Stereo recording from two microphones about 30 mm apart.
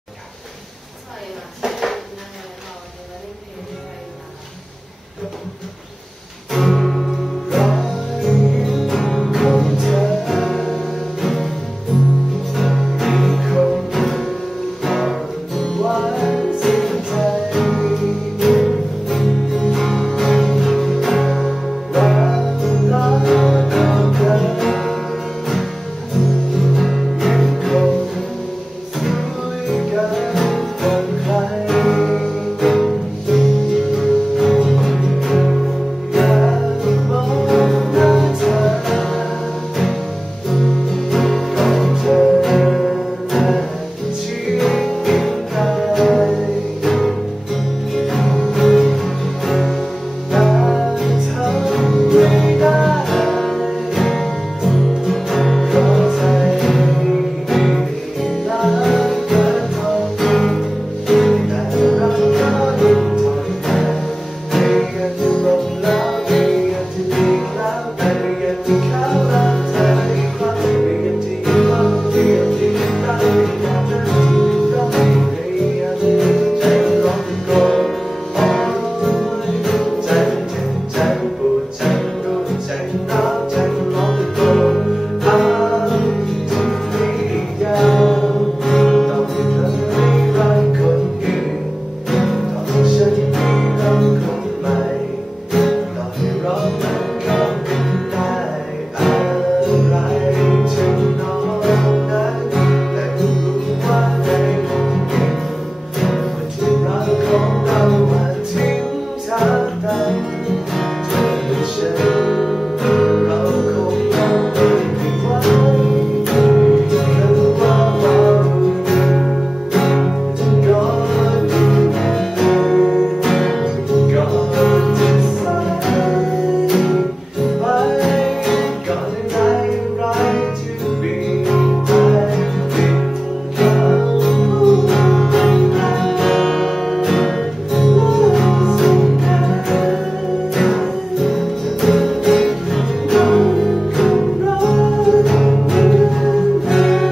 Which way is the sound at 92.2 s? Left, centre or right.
Centre.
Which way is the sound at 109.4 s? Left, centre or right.
Centre.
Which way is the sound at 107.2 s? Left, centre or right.
Centre.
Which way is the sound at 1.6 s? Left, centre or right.
Right.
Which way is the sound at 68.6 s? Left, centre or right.
Centre.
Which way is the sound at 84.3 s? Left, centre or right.
Centre.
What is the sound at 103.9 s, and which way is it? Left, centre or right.
Music, centre.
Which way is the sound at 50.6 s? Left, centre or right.
Centre.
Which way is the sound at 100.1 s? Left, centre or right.
Centre.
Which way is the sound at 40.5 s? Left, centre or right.
Centre.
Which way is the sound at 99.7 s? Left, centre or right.
Centre.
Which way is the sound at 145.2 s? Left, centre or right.
Centre.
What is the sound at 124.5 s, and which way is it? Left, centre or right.
Music, centre.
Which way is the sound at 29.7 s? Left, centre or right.
Centre.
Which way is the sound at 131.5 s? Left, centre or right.
Centre.